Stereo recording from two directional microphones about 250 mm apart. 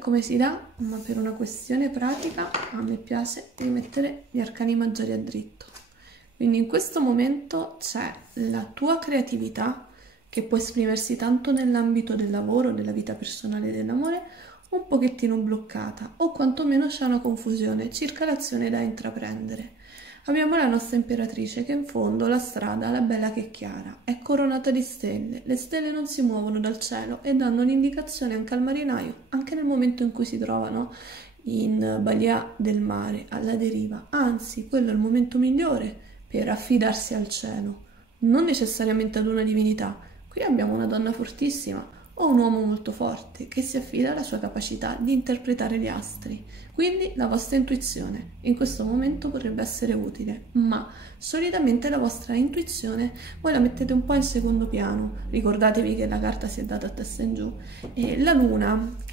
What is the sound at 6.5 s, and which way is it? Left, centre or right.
A woman's voice, right.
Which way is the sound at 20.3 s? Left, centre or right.
Right.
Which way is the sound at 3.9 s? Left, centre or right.
Right.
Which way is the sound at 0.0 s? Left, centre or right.
Right.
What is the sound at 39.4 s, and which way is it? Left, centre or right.
A woman's voice, right.